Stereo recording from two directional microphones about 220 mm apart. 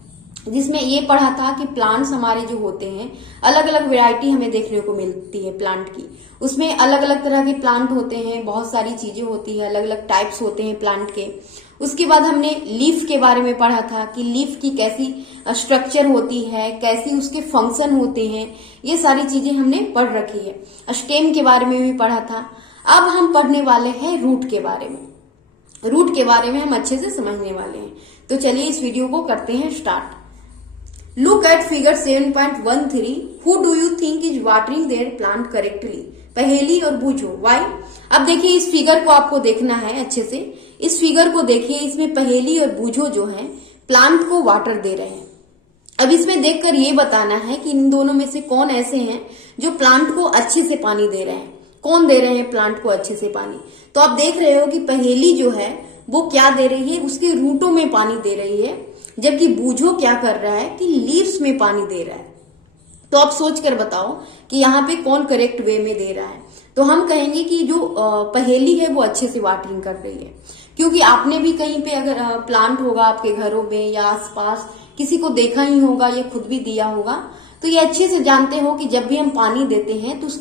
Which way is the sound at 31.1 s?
25° right (ahead or behind).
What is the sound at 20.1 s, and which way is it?
A woman's voice, 25° right (ahead or behind).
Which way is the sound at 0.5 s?
25° right (ahead or behind).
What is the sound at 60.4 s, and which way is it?
A woman's voice, 25° right (ahead or behind).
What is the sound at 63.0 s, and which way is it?
A woman's voice, 30° right (ahead or behind).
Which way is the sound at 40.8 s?
25° right (ahead or behind).